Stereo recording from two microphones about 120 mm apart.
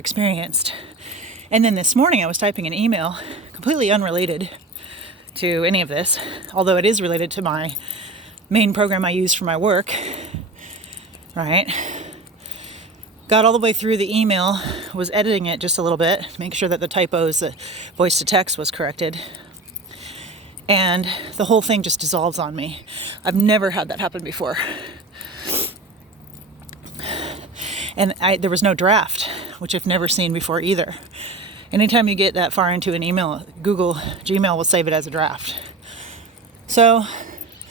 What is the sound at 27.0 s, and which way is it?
Speech, 60° right (ahead or behind).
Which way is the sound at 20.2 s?
55° right (ahead or behind).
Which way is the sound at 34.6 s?
75° right (ahead or behind).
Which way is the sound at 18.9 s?
60° right (ahead or behind).